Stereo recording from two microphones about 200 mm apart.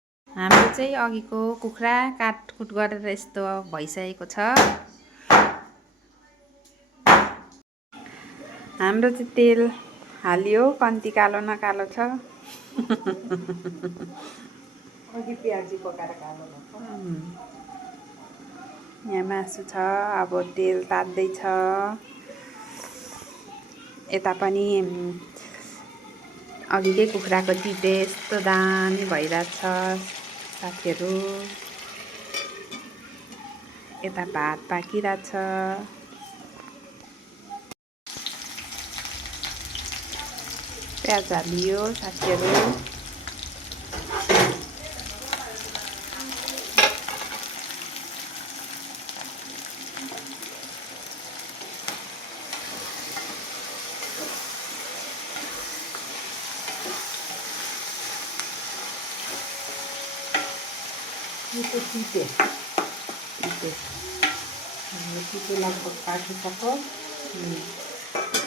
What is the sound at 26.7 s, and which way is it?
Speech, 5° left (ahead or behind).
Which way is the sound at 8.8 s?
5° right (ahead or behind).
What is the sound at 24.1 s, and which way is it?
Speech, 5° left (ahead or behind).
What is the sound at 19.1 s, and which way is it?
A woman's voice, 10° left (ahead or behind).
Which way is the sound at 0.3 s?
5° right (ahead or behind).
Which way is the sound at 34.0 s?
5° right (ahead or behind).